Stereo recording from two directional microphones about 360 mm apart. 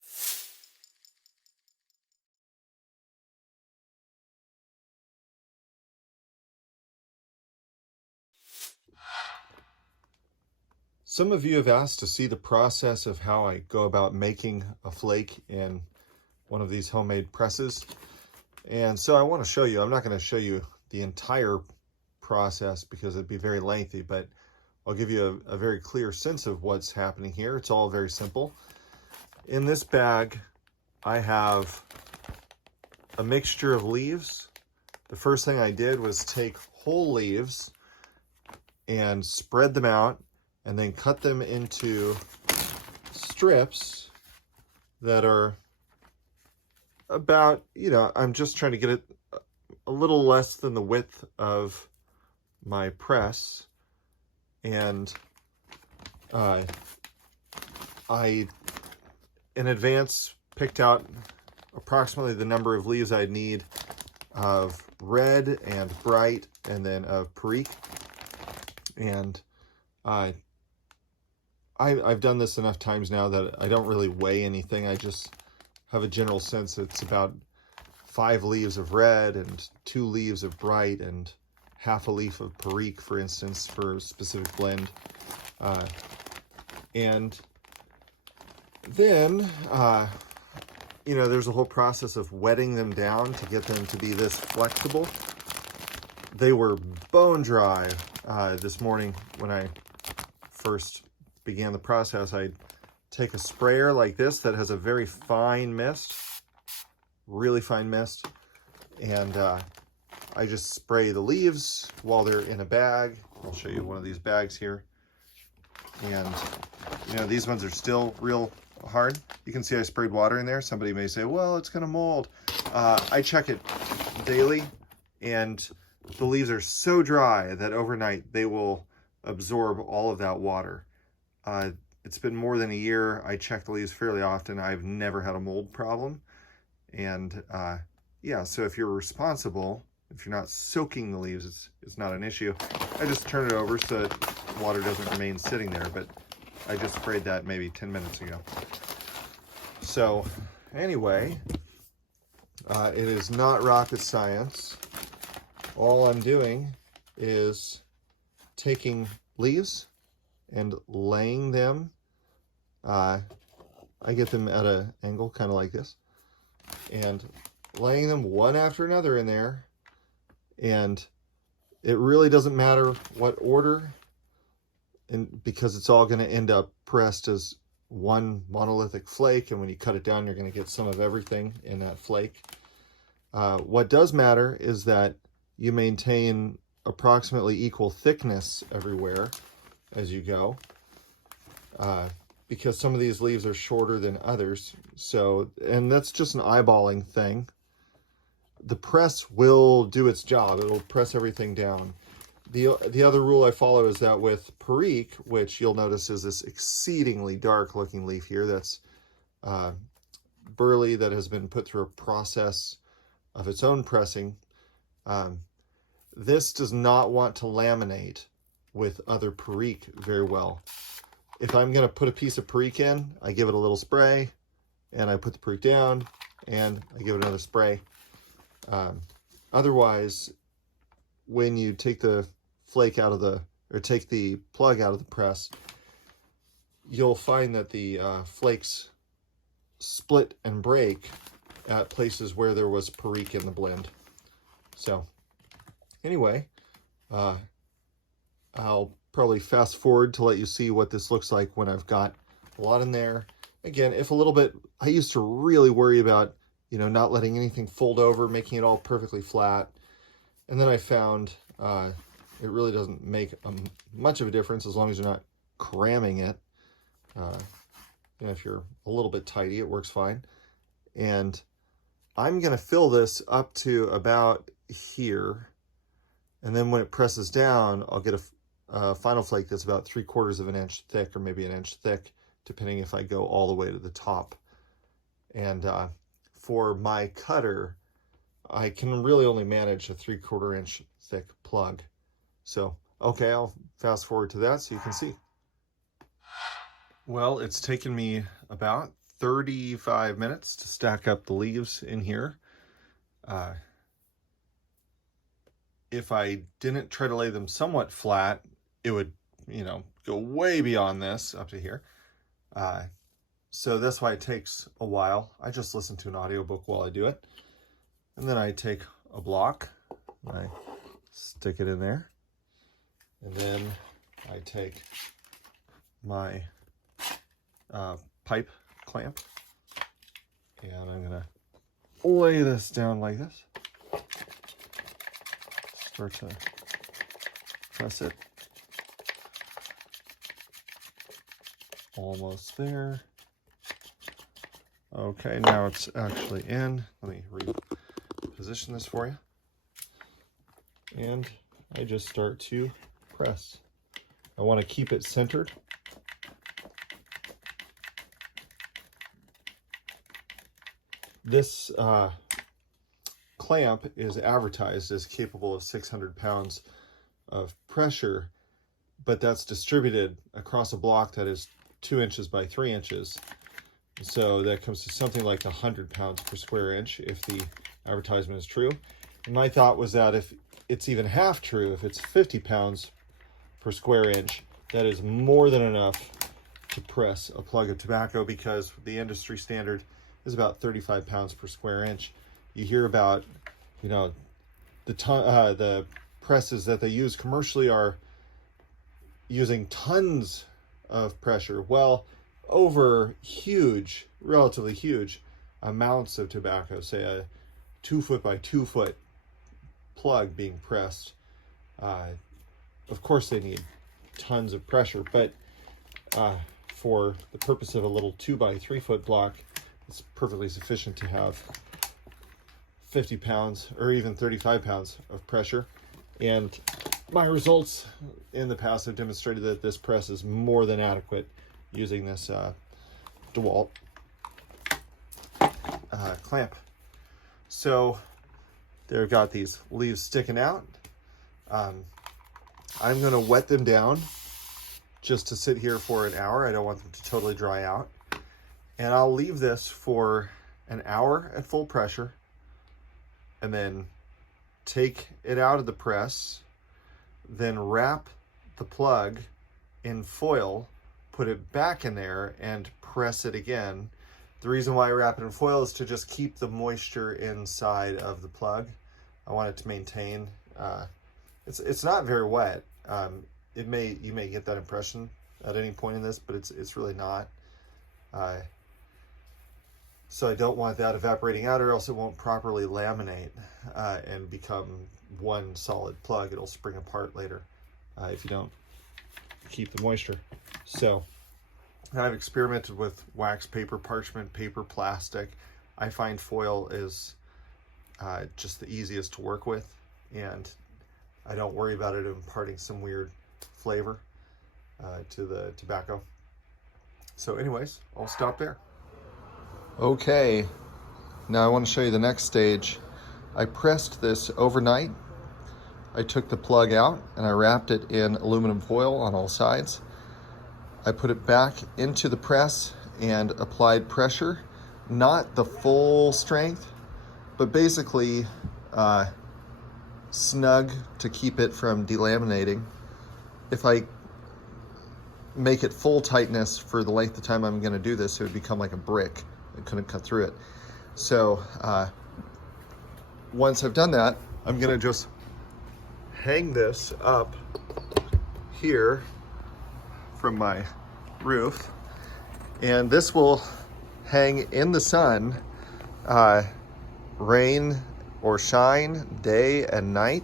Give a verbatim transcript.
Some of you have asked to see the process of how I go about making a flake in one of these homemade presses. And so I want to show you. I'm not going to show you the entire process because it'd be very lengthy, but I'll give you a, a very clear sense of what's happening here. It's all very simple. In this bag, I have a mixture of leaves. The first thing I did was take whole leaves and spread them out, and then cut them into strips that are about, you know, I'm just trying to get it a little less than the width of my press. And uh, I, in advance, picked out approximately the number of leaves I'd need of red and bright, and then of Perique. And I I, I've done this enough times now that I don't really weigh anything. I just have a general sense it's about five leaves of red and two leaves of bright and half a leaf of Perique, for instance, for a specific blend. Uh, and then, uh, you know, there's a whole process of wetting them down to get them to be this flexible. They were bone dry uh, this morning when I first began the process. I take a sprayer like this that has a very fine mist, really fine mist, and uh, I just spray the leaves while they're in a bag. I'll show you one of these bags here. And, you know, these ones are still real hard. You can see I sprayed water in there. Somebody may say, well, it's going to mold. Uh, I check it daily, and the leaves are so dry that overnight they will absorb all of that water. Uh, it's been more than a year. I check the leaves fairly often. I've never had a mold problem. And uh, yeah, so if you're responsible, if you're not soaking the leaves, it's, it's not an issue. I just turn it over so that water doesn't remain sitting there, but I just sprayed that maybe ten minutes ago. So anyway, uh, it is not rocket science. All I'm doing is taking leaves and laying them. Uh, I get them at an angle kind of like this, and laying them one after another in there. And it really doesn't matter what order, and because it's all going to end up pressed as one monolithic flake, and when you cut it down, you're going to get some of everything in that flake. Uh, what does matter is that you maintain approximately equal thickness everywhere as you go, uh, because some of these leaves are shorter than others. So, and that's just an eyeballing thing. The press will do its job. It'll press everything down. The, the other rule I follow is that with Perique, which you'll notice is this exceedingly dark looking leaf here, that's uh, burley that has been put through a process of its own pressing. Um, this does not want to laminate with other Perique very well. If I'm going to put a piece of Perique in, I give it a little spray, and I put the Perique down, and I give it another spray. Um, otherwise, when you take the flake out of the, or take the plug out of the press, you'll find that the uh, flakes split and break at places where there was Perique in the blend. So anyway, uh, I'll probably fast forward to let you see what this looks like when I've got a lot in there. Again, if a little bit, I used to really worry about, you know, not letting anything fold over, making it all perfectly flat. And then I found uh, it really doesn't make a, much of a difference as long as you're not cramming it. Uh, you know, if you're a little bit tidy, it works fine. And I'm going to fill this up to about here. And then when it presses down, I'll get a, a final flake that's about three quarters of an inch thick, or maybe an inch thick, depending if I go all the way to the top. And uh, for my cutter, I can really only manage a three quarter inch thick plug. So, okay, I'll fast forward to that so you can see. Well, it's taken me about thirty-five minutes to stack up the leaves in here. Uh, if I didn't try to lay them somewhat flat, it would, you know, go way beyond this up to here. Uh, so that's why it takes a while. I just listen to an audiobook while I do it. And then I take a block, and I stick it in there. And then I take my uh, pipe clamp, and I'm gonna lay this down like this. Start to press it. Almost there. Okay, now it's actually in. Let me reposition this for you. And I just start to press. I want to keep it centered. This uh, clamp is advertised as capable of six hundred pounds of pressure, but that's distributed across a block that is two inches by three inches. So that comes to something like one hundred pounds per square inch if the advertisement is true. And my thought was that if it's even half true, if it's fifty pounds per square inch, that is more than enough to press a plug of tobacco, because the industry standard is about thirty-five pounds per square inch. You hear about, you know, the ton, uh, the presses that they use commercially are using tons of pressure. Well, over huge, relatively huge amounts of tobacco, say a two foot by two foot plug being pressed. Uh, of course they need tons of pressure, but uh, for the purpose of a little two by three foot block, it's perfectly sufficient to have fifty pounds or even thirty-five pounds of pressure. And my results in the past have demonstrated that this press is more than adequate using this uh, DeWalt uh, clamp. So they've got these leaves sticking out. Um, I'm going to wet them down just to sit here for an hour. I don't want them to totally dry out. And I'll leave this for an hour at full pressure and then take it out of the press, then wrap the plug in foil, put it back in there, and press it again. The reason why I wrap it in foil is to just keep the moisture inside of the plug. I want it to maintain, uh, it's it's not very wet. Um, it may you may get that impression at any point in this, but it's it's really not. Uh, so I don't want that evaporating out, or else it won't properly laminate uh, and become one solid plug. It'll spring apart later uh, if you don't keep the moisture. So I've experimented with wax paper, parchment paper, plastic. I find foil is uh, just the easiest to work with, and I don't worry about it imparting some weird flavor uh, to the tobacco. So anyways, I'll stop there. Okay, now I want to show you the next stage. I pressed this overnight. I took the plug out and I wrapped it in aluminum foil on all sides. I put it back into the press and applied pressure, not the full strength, but basically uh, snug to keep it from delaminating. If I make it full tightness for the length of time I'm going to do this, it would become like a brick. I couldn't cut through it. So uh, once I've done that, I'm going to just hang this up here from my roof, and this will hang in the sun, uh, rain or shine, day and night.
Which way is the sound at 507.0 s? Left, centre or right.
Centre.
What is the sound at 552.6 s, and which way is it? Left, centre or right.
Speech, centre.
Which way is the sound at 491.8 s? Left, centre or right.
Centre.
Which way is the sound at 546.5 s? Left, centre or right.
Centre.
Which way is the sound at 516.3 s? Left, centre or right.
Centre.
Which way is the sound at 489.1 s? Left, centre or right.
Centre.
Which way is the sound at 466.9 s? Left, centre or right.
Centre.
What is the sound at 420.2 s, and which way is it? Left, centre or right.
Speech, centre.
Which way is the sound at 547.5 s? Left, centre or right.
Centre.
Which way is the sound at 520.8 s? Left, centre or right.
Centre.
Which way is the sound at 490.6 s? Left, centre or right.
Centre.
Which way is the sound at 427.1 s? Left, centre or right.
Centre.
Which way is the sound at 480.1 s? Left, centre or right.
Centre.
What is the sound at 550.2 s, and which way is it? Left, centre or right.
Speech, centre.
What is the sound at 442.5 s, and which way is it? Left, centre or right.
Ratchet, centre.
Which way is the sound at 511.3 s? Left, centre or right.
Centre.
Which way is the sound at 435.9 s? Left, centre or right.
Centre.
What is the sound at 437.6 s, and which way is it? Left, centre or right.
Speech, centre.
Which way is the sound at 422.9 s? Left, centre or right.
Centre.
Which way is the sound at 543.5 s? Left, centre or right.
Centre.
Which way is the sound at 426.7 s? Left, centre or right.
Centre.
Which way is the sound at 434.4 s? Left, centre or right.
Centre.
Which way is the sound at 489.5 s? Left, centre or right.
Centre.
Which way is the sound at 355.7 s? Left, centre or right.
Centre.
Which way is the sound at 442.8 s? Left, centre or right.
Centre.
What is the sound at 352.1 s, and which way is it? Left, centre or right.
Speech, centre.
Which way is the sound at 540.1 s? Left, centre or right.
Centre.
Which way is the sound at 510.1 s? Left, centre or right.
Centre.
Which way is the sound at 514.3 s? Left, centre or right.
Centre.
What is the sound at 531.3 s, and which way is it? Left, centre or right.
Speech, left.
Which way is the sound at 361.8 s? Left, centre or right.
Centre.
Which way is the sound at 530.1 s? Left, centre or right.
Centre.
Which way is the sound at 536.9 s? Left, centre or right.
Centre.